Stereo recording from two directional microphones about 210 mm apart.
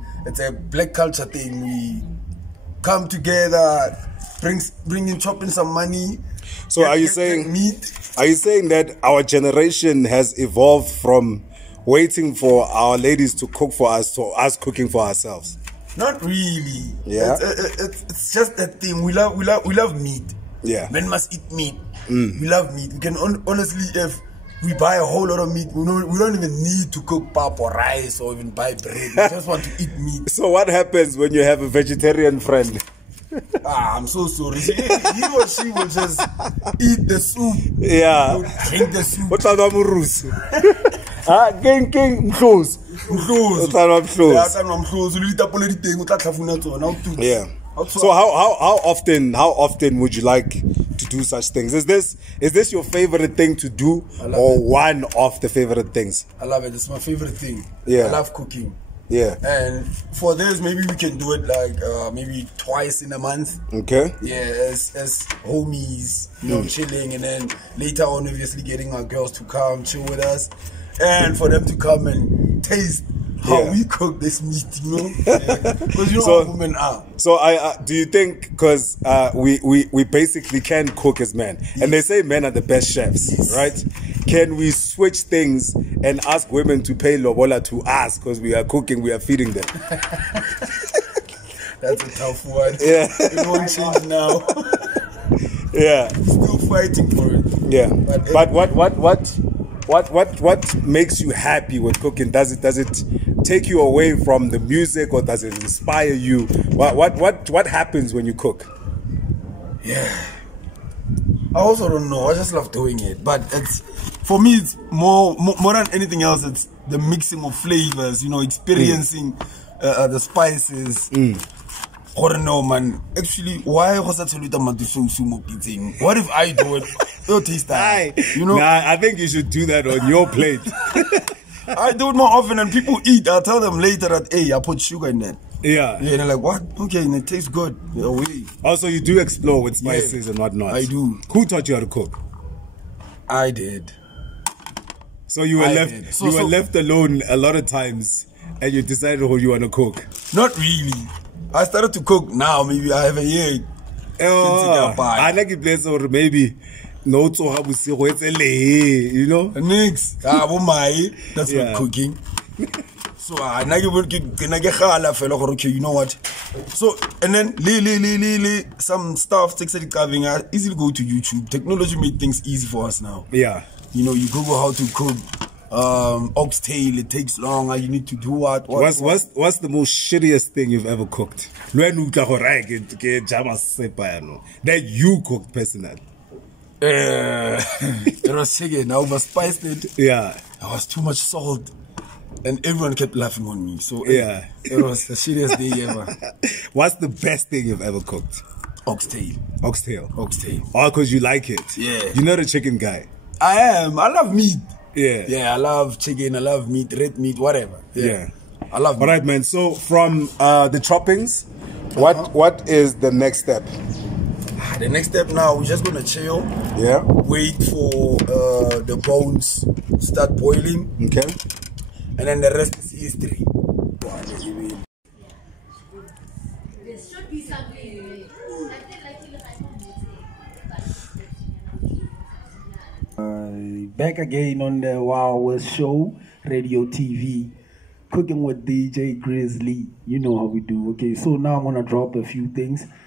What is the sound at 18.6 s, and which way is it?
Speech, 15° right (ahead or behind).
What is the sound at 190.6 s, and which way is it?
Speech, 5° left (ahead or behind).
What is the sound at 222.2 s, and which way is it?
Speech, 10° right (ahead or behind).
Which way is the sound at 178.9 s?
40° right (ahead or behind).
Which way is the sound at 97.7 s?
Centre (ahead or behind).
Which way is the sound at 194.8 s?
10° left (ahead or behind).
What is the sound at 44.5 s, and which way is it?
A man's voice, centre (ahead or behind).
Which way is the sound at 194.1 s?
40° right (ahead or behind).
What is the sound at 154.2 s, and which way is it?
A man's voice, 40° right (ahead or behind).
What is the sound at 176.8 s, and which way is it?
Speech, 10° left (ahead or behind).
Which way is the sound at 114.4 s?
5° right (ahead or behind).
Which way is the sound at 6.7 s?
Centre (ahead or behind).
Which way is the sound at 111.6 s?
15° right (ahead or behind).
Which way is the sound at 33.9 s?
15° right (ahead or behind).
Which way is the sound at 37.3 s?
Centre (ahead or behind).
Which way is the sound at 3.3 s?
15° right (ahead or behind).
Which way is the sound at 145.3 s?
40° right (ahead or behind).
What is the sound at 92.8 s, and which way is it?
Speech, centre (ahead or behind).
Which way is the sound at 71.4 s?
20° right (ahead or behind).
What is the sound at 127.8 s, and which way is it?
A man's voice, 40° right (ahead or behind).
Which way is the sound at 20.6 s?
Centre (ahead or behind).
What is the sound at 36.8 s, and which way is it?
Music, 20° right (ahead or behind).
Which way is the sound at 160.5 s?
Centre (ahead or behind).